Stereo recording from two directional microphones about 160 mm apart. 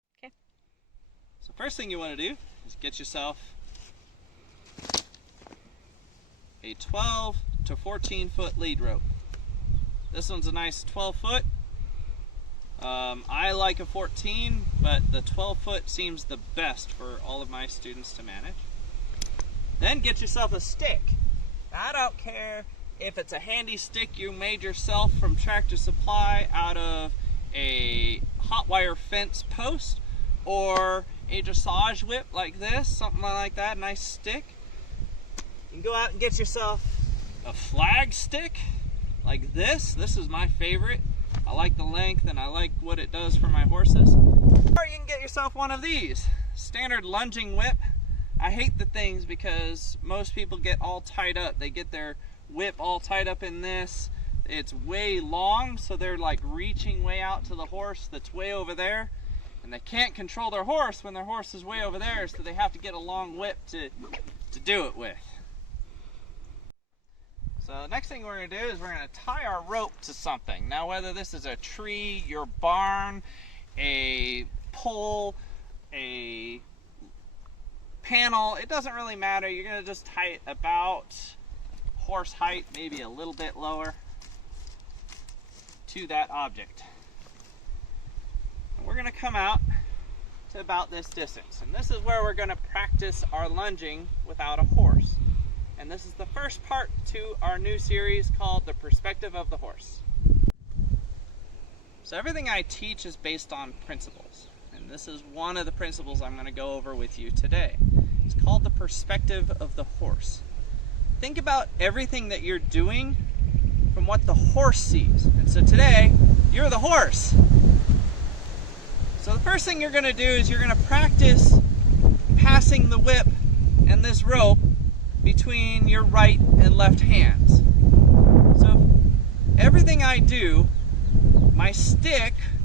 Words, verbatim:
Okay. So first thing you want to do is get yourself a twelve to fourteen foot lead rope. This one's a nice twelve foot. Um, I like a fourteen, but the twelve foot seems the best for all of my students to manage. Then get yourself a stick. I don't care if it's a handy stick you made yourself from Tractor Supply out of a hot wire fence post, or a dressage whip like this, something like that, nice stick. You can go out and get yourself a flag stick like this. This is my favorite. I like the length and I like what it does for my horses. Or you can get yourself one of these, standard lunging whip. I hate the things because most people get all tied up. They get their whip all tied up in this. It's way long, so they're like reaching way out to the horse that's way over there. And they can't control their horse when their horse is way over there, so they have to get a long whip to, to do it with. So the next thing we're going to do is we're going to tie our rope to something. Now whether this is a tree, your barn, a pole, a panel, it doesn't really matter. You're going to just tie it about horse height, maybe a little bit lower, to that object. And we're going to come out to about this distance. And this is where we're going to practice our lunging without a horse. And this is the first part to our new series called The Perspective of the Horse. So everything I teach is based on principles. And this is one of the principles I'm going to go over with you today. It's called the perspective of the horse. Think about everything that you're doing from what the horse sees. And so today, you're the horse. So the first thing you're going to do is you're going to practice passing the whip and this rope between your right and left hands. So everything I do, my stick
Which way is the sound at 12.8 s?
5° left (ahead or behind).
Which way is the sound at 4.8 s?
25° left (ahead or behind).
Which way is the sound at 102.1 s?
Centre (ahead or behind).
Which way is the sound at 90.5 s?
20° right (ahead or behind).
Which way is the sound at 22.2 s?
15° left (ahead or behind).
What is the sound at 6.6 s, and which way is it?
Speech, 5° left (ahead or behind).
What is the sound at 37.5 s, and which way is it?
Speech, 5° left (ahead or behind).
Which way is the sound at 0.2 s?
5° left (ahead or behind).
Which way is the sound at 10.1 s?
5° left (ahead or behind).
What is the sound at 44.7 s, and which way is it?
Speech, 15° left (ahead or behind).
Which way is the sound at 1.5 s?
10° left (ahead or behind).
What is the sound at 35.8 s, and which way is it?
Speech, 15° left (ahead or behind).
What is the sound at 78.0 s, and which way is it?
Speech, 20° right (ahead or behind).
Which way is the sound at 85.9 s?
10° left (ahead or behind).